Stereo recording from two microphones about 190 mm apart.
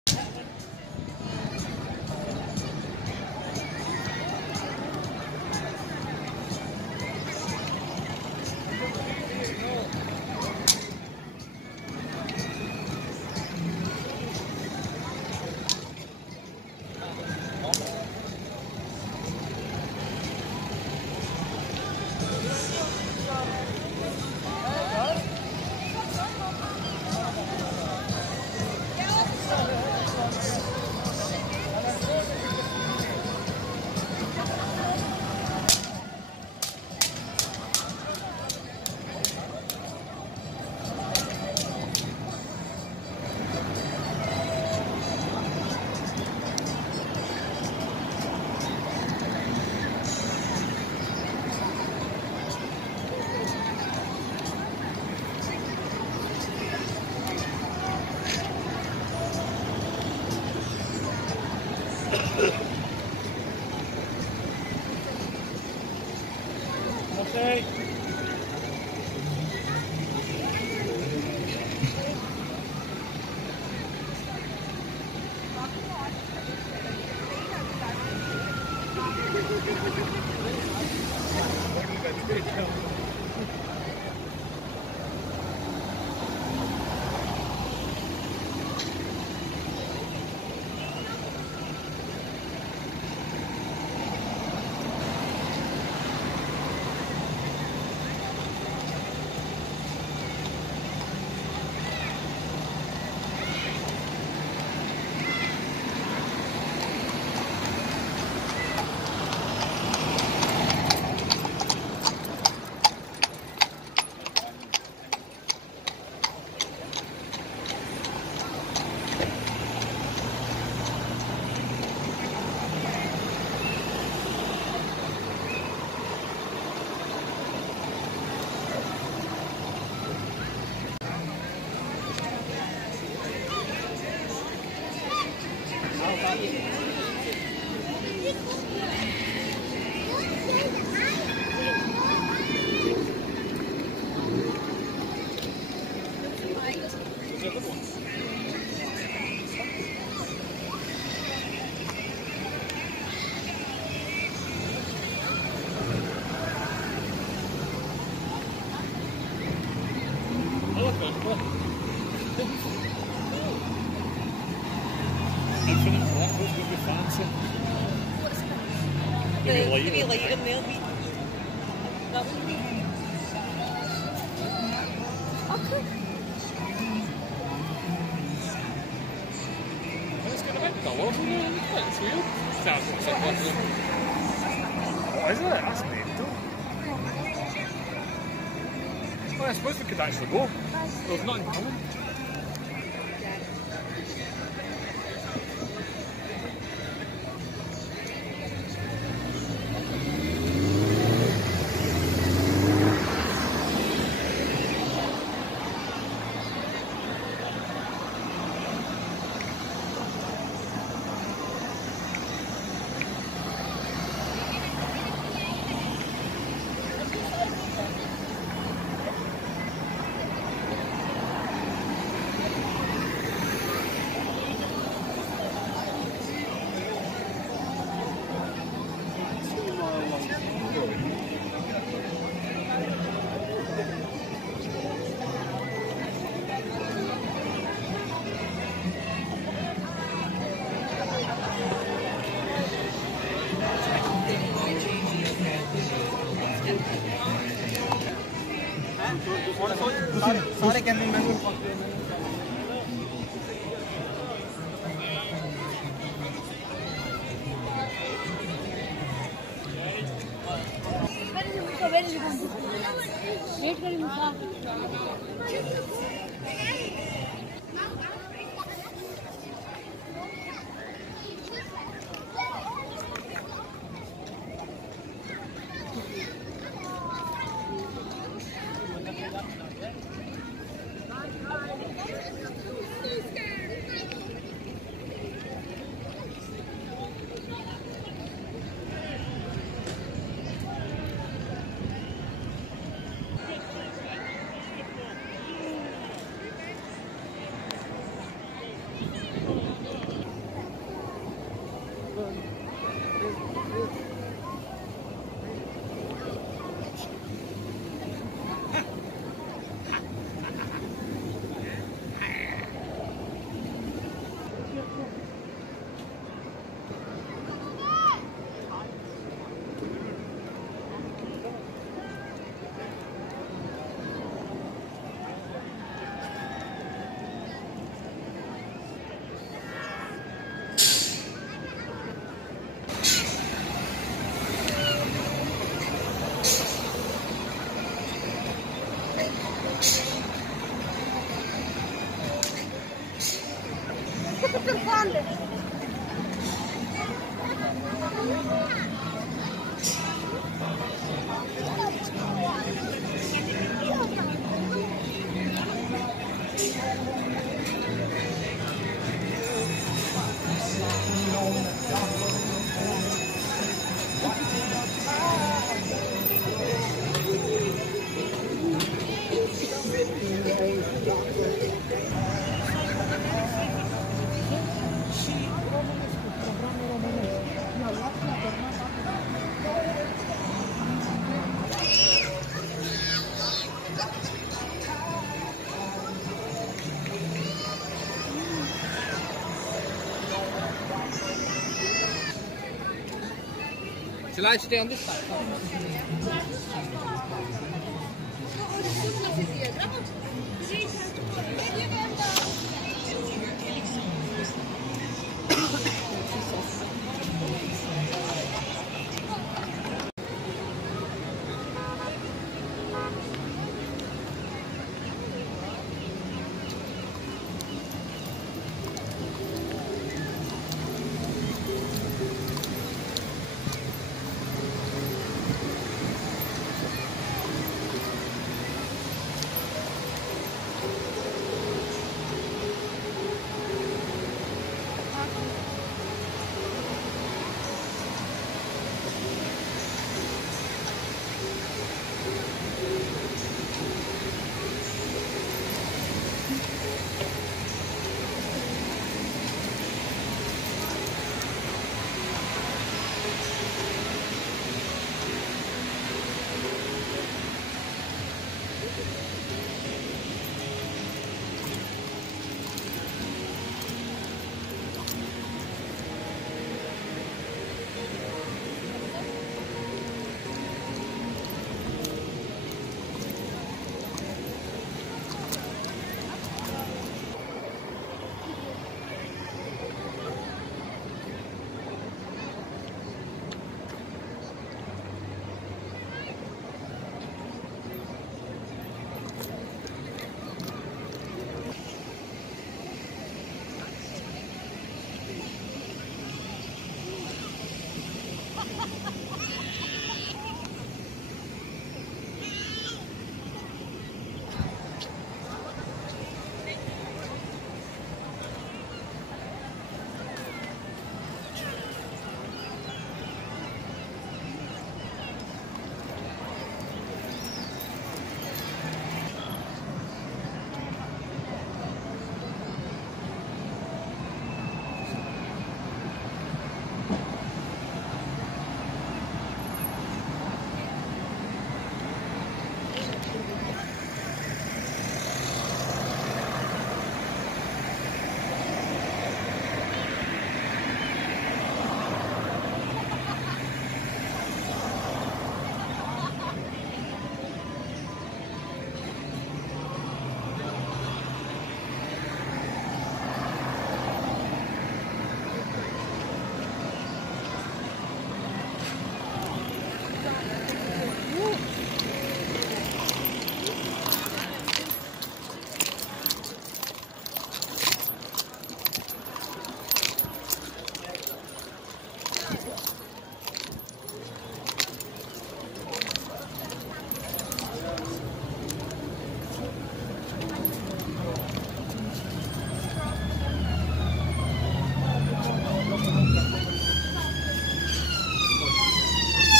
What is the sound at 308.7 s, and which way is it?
Boat, 55° left (ahead or behind).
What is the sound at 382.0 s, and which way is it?
Music, 10° left (ahead or behind).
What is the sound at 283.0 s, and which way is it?
Music, 60° left (ahead or behind).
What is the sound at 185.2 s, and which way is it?
Speech, 15° left (ahead or behind).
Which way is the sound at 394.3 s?
60° left (ahead or behind).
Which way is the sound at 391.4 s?
45° left (ahead or behind).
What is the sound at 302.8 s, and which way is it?
Boat, 50° left (ahead or behind).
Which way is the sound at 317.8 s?
30° right (ahead or behind).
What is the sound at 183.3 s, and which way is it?
Vehicle, 60° left (ahead or behind).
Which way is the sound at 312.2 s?
60° left (ahead or behind).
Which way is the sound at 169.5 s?
45° left (ahead or behind).